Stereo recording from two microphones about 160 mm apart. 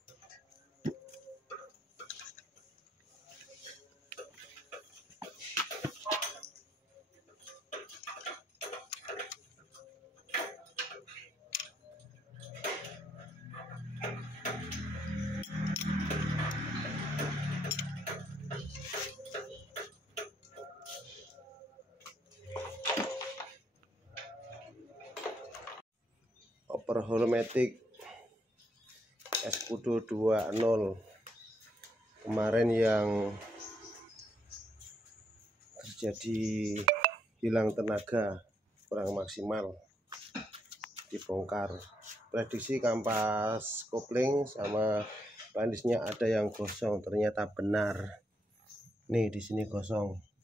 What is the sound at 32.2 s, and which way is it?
Speech, 5° right (ahead or behind).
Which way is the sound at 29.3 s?
20° right (ahead or behind).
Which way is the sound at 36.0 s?
5° right (ahead or behind).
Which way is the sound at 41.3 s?
5° right (ahead or behind).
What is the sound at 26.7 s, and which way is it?
Speech, 10° right (ahead or behind).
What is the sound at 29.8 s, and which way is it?
Speech, 5° right (ahead or behind).